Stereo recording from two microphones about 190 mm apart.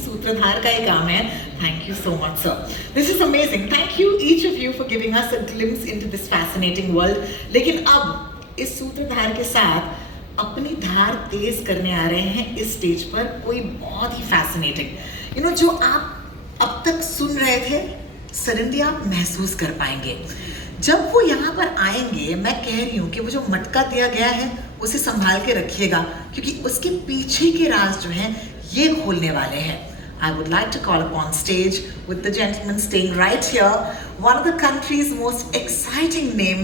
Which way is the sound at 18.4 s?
55° left (ahead or behind).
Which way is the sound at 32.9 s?
55° left (ahead or behind).